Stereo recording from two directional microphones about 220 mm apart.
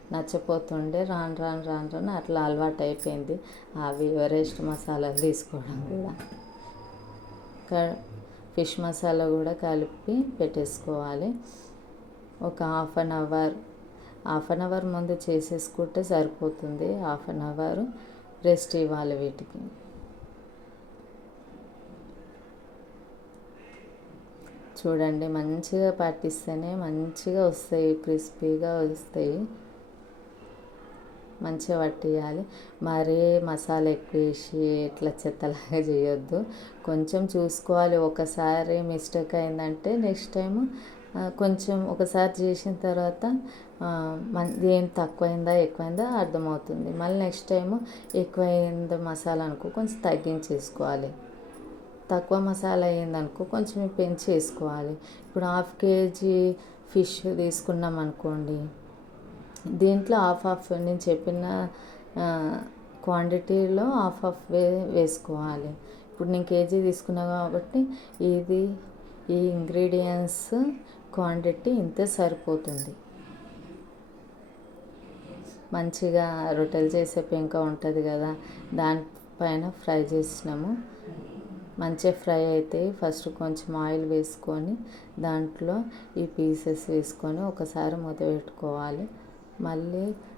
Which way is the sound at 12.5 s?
20° left (ahead or behind).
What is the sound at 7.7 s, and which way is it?
A woman's voice, 20° left (ahead or behind).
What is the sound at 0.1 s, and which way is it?
A woman's voice, 20° left (ahead or behind).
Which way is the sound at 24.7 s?
20° left (ahead or behind).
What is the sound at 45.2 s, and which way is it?
A woman's voice, 20° left (ahead or behind).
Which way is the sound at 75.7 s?
20° left (ahead or behind).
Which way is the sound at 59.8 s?
20° left (ahead or behind).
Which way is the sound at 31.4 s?
20° left (ahead or behind).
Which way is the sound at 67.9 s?
20° left (ahead or behind).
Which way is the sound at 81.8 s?
20° left (ahead or behind).